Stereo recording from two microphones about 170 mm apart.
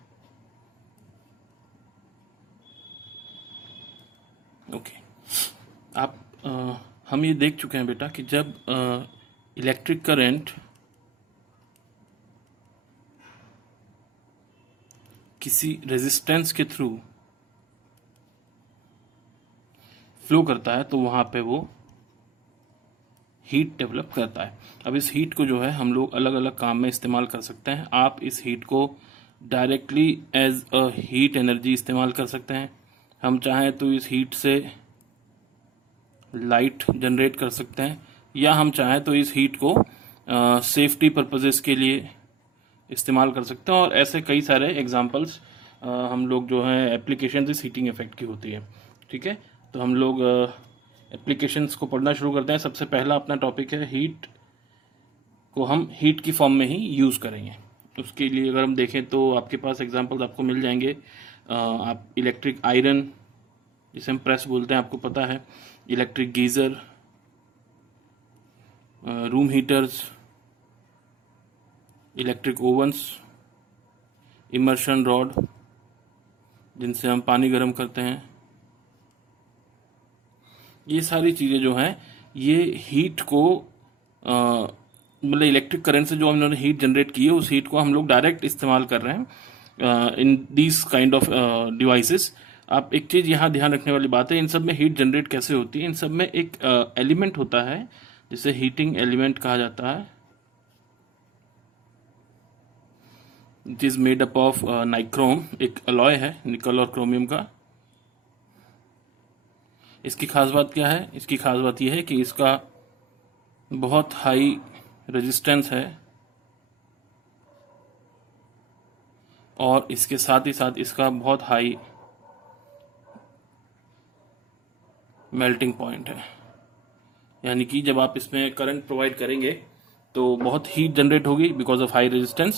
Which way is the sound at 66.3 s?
50° right (ahead or behind).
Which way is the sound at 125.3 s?
45° right (ahead or behind).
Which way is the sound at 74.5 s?
50° right (ahead or behind).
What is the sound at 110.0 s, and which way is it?
Speech, 50° right (ahead or behind).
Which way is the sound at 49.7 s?
35° right (ahead or behind).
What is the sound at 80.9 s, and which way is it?
A man's voice, 40° right (ahead or behind).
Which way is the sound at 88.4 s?
45° right (ahead or behind).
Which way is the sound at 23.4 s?
45° right (ahead or behind).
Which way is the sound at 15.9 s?
55° right (ahead or behind).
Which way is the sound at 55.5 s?
30° right (ahead or behind).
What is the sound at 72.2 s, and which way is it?
A man's voice, 50° right (ahead or behind).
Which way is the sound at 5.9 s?
50° right (ahead or behind).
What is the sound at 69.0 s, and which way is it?
A man's voice, 50° right (ahead or behind).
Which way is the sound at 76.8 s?
45° right (ahead or behind).